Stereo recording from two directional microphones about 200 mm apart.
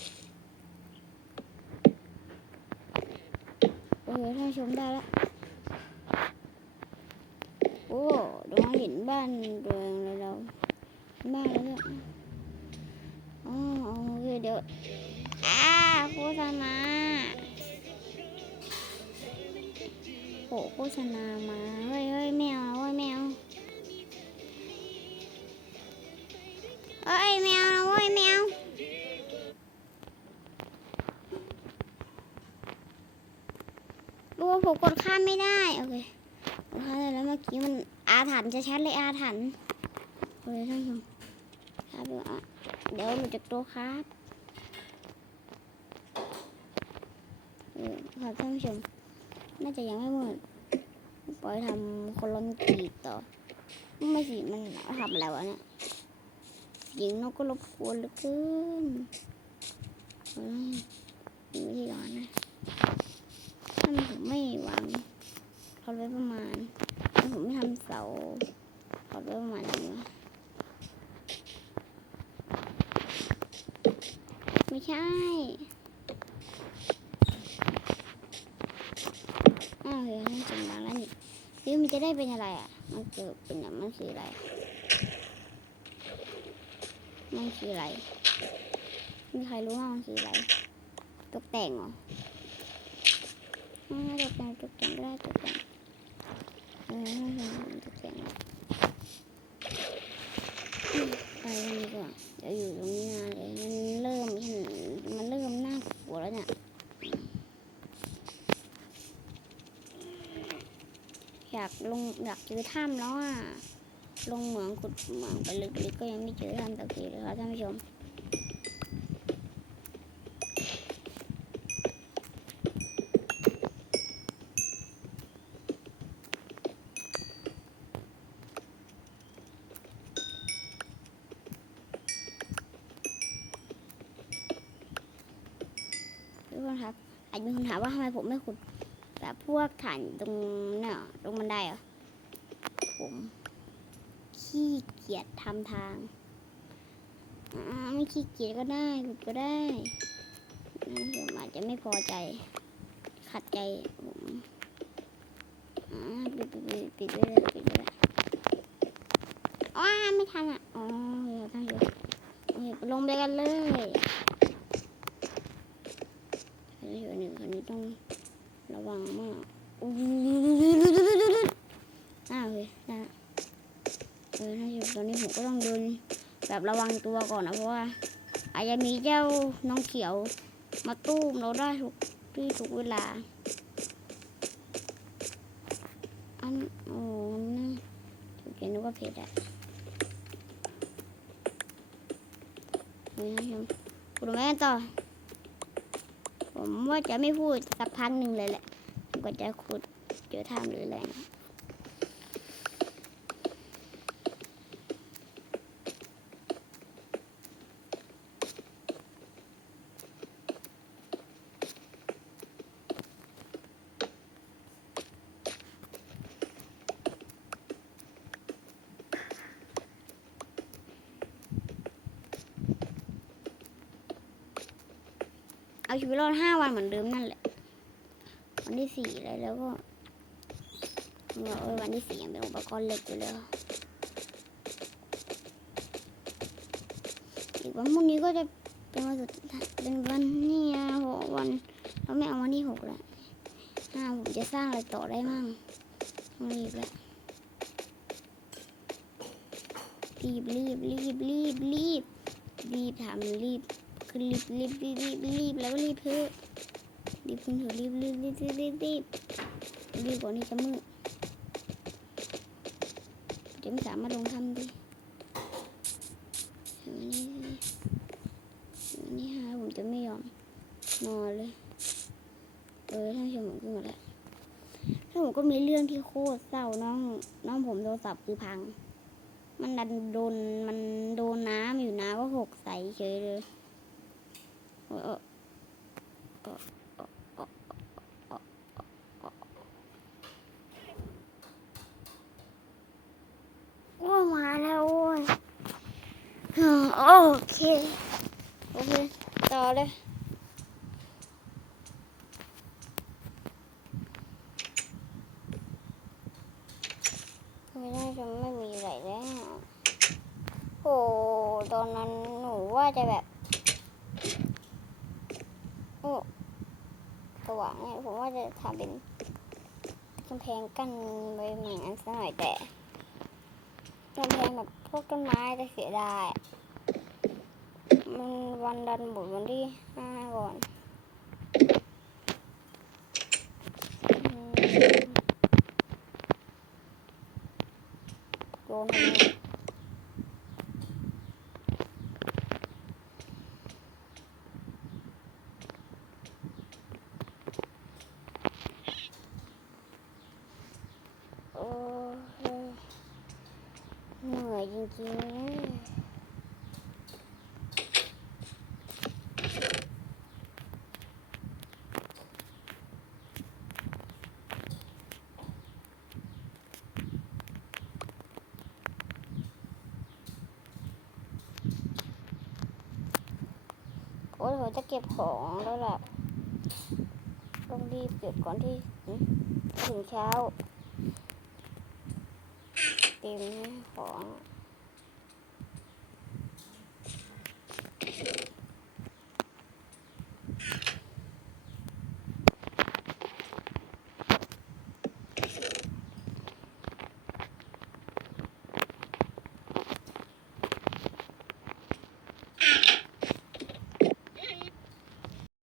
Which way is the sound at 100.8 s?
Centre (ahead or behind).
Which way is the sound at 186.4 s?
10° left (ahead or behind).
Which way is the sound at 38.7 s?
35° left (ahead or behind).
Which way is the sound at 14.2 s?
10° left (ahead or behind).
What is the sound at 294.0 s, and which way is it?
Babbling, 30° left (ahead or behind).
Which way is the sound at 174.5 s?
5° left (ahead or behind).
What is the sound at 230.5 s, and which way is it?
Rodents, 5° left (ahead or behind).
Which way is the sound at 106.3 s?
15° left (ahead or behind).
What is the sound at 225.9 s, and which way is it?
Speech, 5° left (ahead or behind).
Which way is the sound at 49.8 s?
40° left (ahead or behind).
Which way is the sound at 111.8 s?
15° left (ahead or behind).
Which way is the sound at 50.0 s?
15° left (ahead or behind).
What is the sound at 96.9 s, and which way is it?
Speech, 15° left (ahead or behind).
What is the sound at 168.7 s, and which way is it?
Speech, 15° left (ahead or behind).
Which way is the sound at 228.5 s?
5° left (ahead or behind).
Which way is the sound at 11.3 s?
30° left (ahead or behind).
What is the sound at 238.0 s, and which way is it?
Speech, 5° left (ahead or behind).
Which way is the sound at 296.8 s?
Centre (ahead or behind).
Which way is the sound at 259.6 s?
5° left (ahead or behind).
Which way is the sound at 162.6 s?
5° left (ahead or behind).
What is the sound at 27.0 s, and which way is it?
Child singing, 5° left (ahead or behind).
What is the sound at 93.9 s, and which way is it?
Speech, 10° left (ahead or behind).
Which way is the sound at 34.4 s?
10° left (ahead or behind).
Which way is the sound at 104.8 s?
15° left (ahead or behind).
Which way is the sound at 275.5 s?
10° left (ahead or behind).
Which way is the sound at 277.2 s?
10° left (ahead or behind).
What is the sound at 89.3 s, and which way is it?
Speech, 10° left (ahead or behind).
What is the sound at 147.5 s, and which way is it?
Speech, 5° left (ahead or behind).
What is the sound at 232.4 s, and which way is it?
Speech, 15° left (ahead or behind).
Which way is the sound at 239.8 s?
Centre (ahead or behind).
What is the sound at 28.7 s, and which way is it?
Music, 55° left (ahead or behind).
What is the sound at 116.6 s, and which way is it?
Speech, 10° left (ahead or behind).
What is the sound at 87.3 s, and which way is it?
Walk, 10° left (ahead or behind).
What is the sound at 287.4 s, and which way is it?
Speech, 5° right (ahead or behind).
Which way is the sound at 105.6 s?
5° left (ahead or behind).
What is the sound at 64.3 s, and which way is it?
Speech, 5° left (ahead or behind).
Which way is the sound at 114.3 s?
5° right (ahead or behind).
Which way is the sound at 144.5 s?
5° left (ahead or behind).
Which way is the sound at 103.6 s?
15° left (ahead or behind).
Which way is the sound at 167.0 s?
5° left (ahead or behind).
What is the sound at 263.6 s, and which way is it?
A child's voice, centre (ahead or behind).